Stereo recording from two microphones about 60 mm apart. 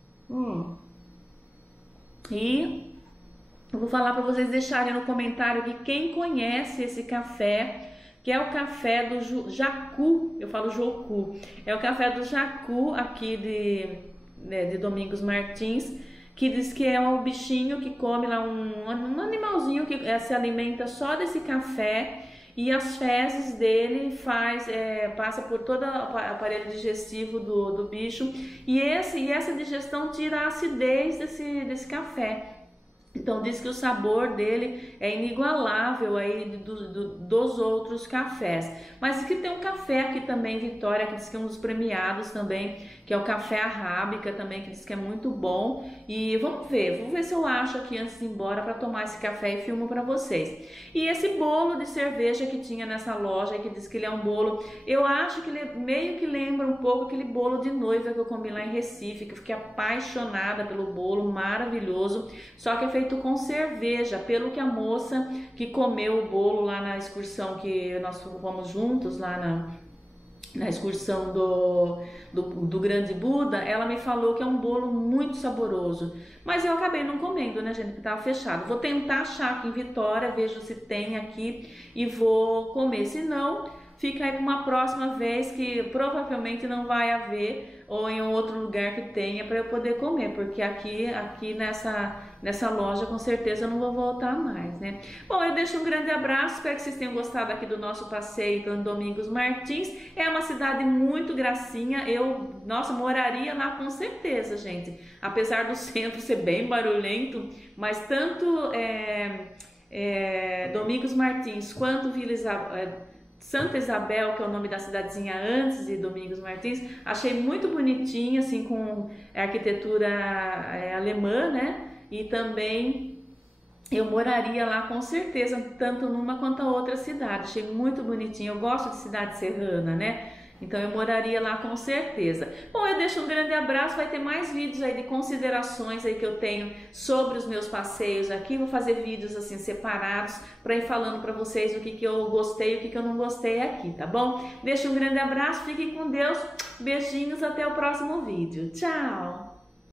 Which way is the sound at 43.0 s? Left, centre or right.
Centre.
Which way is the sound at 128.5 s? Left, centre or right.
Centre.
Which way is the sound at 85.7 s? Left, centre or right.
Centre.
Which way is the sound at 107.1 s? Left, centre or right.
Centre.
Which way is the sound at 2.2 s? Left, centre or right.
Centre.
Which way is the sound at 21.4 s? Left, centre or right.
Centre.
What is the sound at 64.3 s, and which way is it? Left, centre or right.
Speech, centre.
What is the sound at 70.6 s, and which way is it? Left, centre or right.
Speech, centre.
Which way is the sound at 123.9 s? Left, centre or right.
Centre.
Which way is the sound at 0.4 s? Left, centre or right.
Centre.